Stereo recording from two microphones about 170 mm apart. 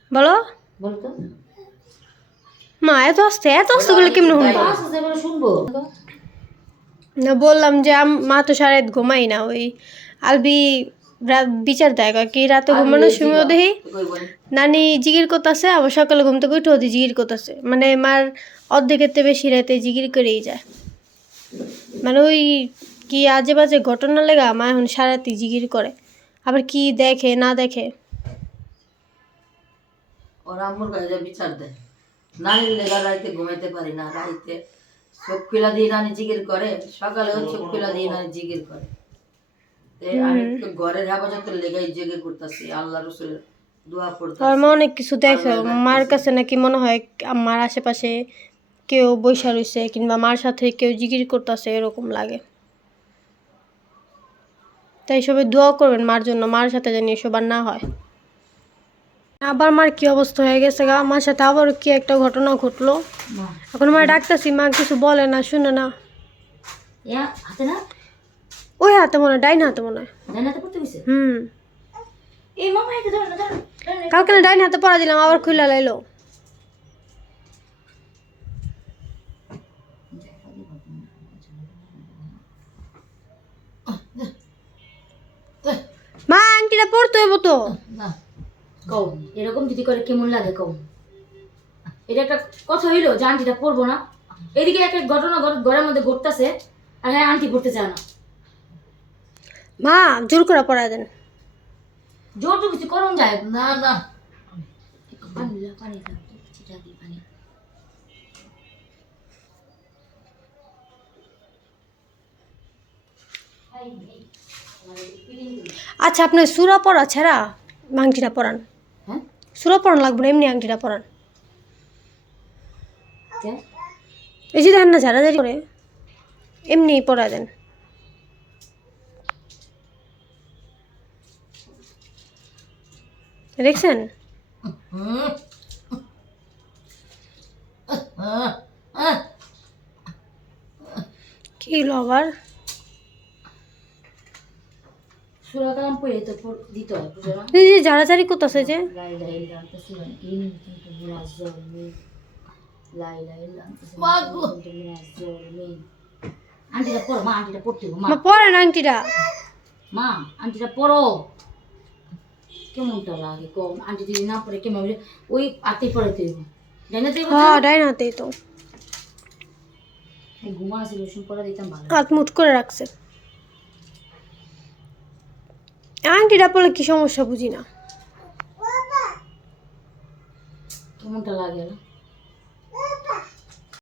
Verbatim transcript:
বলো বলতো মা এত আস্তে এত আস্তে বলে কেমন শুনবো না বললাম যে মা তো সারা রাত ঘুমাই না ওই আলবি রাত বিচার দেয় কি রাতে ঘুমানোর সময় দেখি নানি জিগির করতেছে আবার সকালে ঘুম থেকে উঠে ওদের জিগির করতেছে মানে মার অর্ধেকের থেকে বেশি রাতে জিগির করেই যায় মানে ওই কি আজে বাজে ঘটনা লেগা মা এখন সারা রাতি জিগির করে আবার কি দেখে না দেখে ওরা আম্মুর কাছে বিচার দেয় নানির লেগা রাইতে ঘুমাইতে পারি না রাইতে চোখ খুলা দিয়ে নানি জিগির করে সকালেও চোখ খুলা দিয়ে নানি জিগির করে আমি তো ঘরের হেফাজতের লেগাই জেগে করতেছি আল্লাহ রাসূলের দোয়া পড়তেছি আর অনেক কিছু দেখে মার কাছে নাকি মনে হয় আমার আশেপাশে কেউ বসে রইছে কিংবা মার সাথে কেউ জিগির করতেছে এরকম লাগে তাই সবাই দোয়া করবেন মার জন্য মার সাথে জানি এসব আর না হয় আবার মার কি অবস্থা হয়ে গেছে গা মার সাথে আবার কি একটা ঘটনা ঘটলো এখন মা ডাকতেছি মা কিছু বলে না শুনে না হাতে না ওই হাতে মনে হয় ডাইন হাতে মনে হয় হুম কালকে ডাইন হাতে পড়া দিলাম আবার খুলে লাইলো মা আংটিটা পড়তে হইব তো কও এরকম যদি করে কেমন লাগে কও এটা একটা কথা হইলো যে আংটিটা পরবো না এদিকে একটা ঘটনা ঘরের মধ্যে ঘটতেছে আর হ্যাঁ আংটি পড়তে চায় না মা জোর করে পড়া দেন জোর তো কিছু করুন যায় না না পানি পানি চিটা দি পানি আচ্ছা আপনি সূরা পড়া ছাড়া আংটিটা পরান হ্যাঁ সূরা পড়ান লাগবে না এমনি আংটিটা পরান এই যে দেখেন না ঝাড়াঝাড়ি করে এমনি পড়া দেন দেখছেন কি লবার সূরা কালাম পড়ে তো দিতে হয় বুঝছো না এই যে ঝাড়াঝাড়ি করতেছে যে লাই লাই রাখতেছি ইন কিন্তু মুনাজ্জল মি লাই লাই রাখতেছি মাগো মুনাজ্জল মি আন্টিটা পড়ো মা আন্টিটা পড়তে মা মা পড়ে না আন্টিটা মা আন্টিটা পড়ো কেমনটা লাগে কম আন্টি যদি না পড়ে কেমন ওই হাতে পড়াতে হবে ডাইনাতে হ্যাঁ ডাইনাতে তো এই ঘুমা আছে রসুন পড়া দিতাম ভালো হাত মুঠ করে রাখছে আন্টিটা পড়লে কি সমস্যা বুঝি না কেমনটা লাগে না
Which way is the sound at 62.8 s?
Centre (ahead or behind).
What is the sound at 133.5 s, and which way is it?
A woman's voice, 10° left (ahead or behind).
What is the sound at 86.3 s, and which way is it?
A child's voice, 15° left (ahead or behind).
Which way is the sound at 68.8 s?
20° left (ahead or behind).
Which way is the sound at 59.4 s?
10° left (ahead or behind).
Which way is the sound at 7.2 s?
5° right (ahead or behind).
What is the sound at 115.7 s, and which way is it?
A woman's voice, 5° left (ahead or behind).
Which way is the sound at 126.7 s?
10° left (ahead or behind).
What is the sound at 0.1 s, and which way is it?
A woman's voice, 5° left (ahead or behind).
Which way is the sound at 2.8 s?
5° left (ahead or behind).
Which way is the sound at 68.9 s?
15° left (ahead or behind).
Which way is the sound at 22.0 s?
Centre (ahead or behind).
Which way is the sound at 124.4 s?
15° left (ahead or behind).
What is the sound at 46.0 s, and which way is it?
Speech, 10° left (ahead or behind).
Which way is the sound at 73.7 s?
10° left (ahead or behind).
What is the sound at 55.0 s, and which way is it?
Speech, 5° left (ahead or behind).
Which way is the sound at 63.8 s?
10° left (ahead or behind).